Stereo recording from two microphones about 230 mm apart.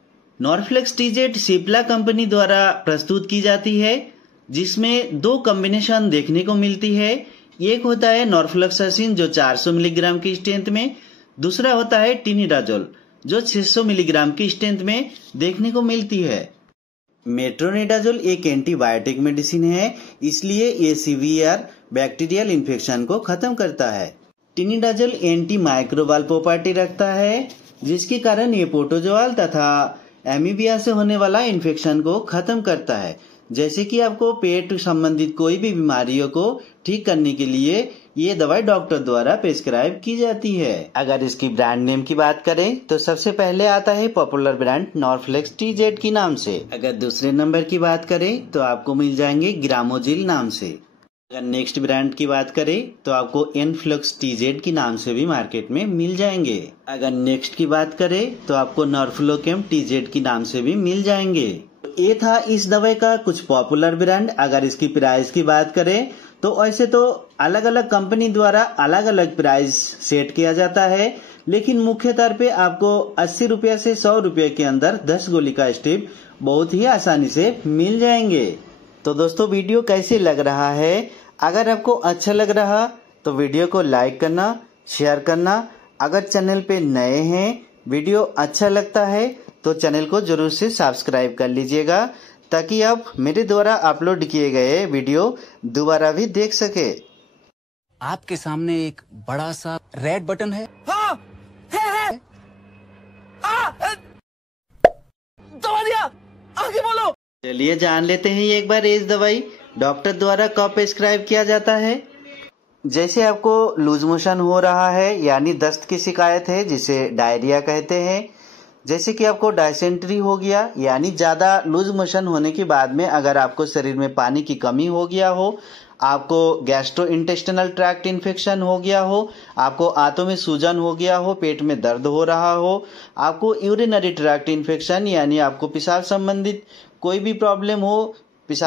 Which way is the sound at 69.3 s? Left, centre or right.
Centre.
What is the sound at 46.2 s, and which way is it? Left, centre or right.
Speech, centre.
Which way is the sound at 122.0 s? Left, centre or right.
Right.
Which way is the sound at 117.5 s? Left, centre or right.
Centre.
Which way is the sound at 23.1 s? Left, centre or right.
Centre.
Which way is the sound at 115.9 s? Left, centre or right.
Centre.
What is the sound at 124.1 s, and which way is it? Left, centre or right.
Speech, centre.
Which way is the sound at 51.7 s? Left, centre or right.
Centre.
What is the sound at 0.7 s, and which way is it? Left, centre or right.
Speech, centre.